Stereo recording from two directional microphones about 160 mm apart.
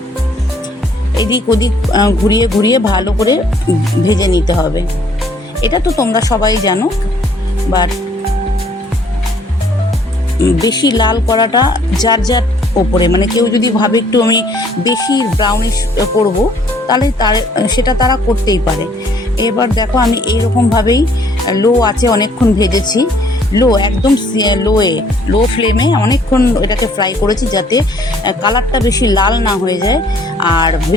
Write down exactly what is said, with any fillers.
এদিক ওদিক ঘুরিয়ে ঘুরিয়ে ভালো করে ভেজে নিতে হবে। এটা তো তোমরা সবাই জানো, বাট বেশি লাল করাটা যার যার ওপরে, মানে কেউ যদি ভাবে একটু আমি বেশি ব্রাউনিশ করব তাহলে তার সেটা তারা করতেই পারে। এবার দেখো আমি এইরকমভাবেই লো আছে অনেকক্ষণ ভেজেছি, লো একদম লোয়ে লো ফ্লেমে অনেকক্ষণ এটাকে ফ্রাই করেছি যাতে কালারটা বেশি লাল না হয়ে যায় আর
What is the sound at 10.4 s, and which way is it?
Speech, 25° left (ahead or behind).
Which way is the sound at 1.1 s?
25° left (ahead or behind).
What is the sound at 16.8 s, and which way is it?
Speech, 25° left (ahead or behind).